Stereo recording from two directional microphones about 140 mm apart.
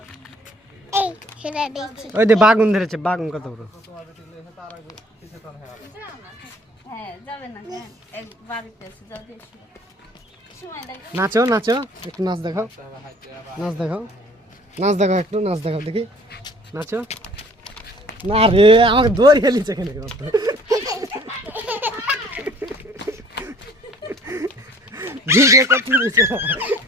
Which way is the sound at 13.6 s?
5° right (ahead or behind).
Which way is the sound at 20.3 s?
25° right (ahead or behind).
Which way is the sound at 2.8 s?
5° left (ahead or behind).